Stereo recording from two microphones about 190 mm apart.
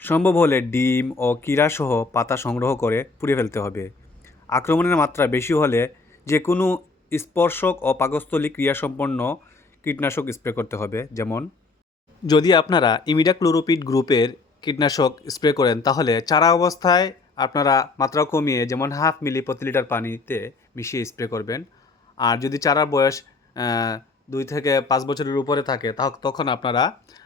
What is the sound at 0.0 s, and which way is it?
A man's voice, 10° left (ahead or behind).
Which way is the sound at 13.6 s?
20° left (ahead or behind).